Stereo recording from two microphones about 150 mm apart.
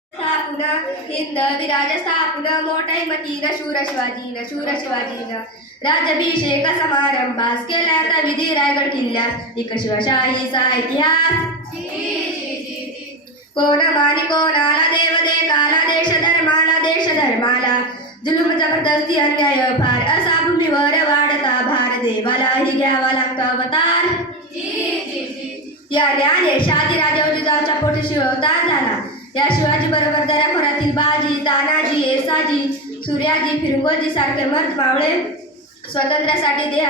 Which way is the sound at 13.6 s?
35° left (ahead or behind).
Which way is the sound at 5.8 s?
30° left (ahead or behind).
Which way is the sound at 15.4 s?
30° left (ahead or behind).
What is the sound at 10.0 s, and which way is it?
A woman's voice, 30° left (ahead or behind).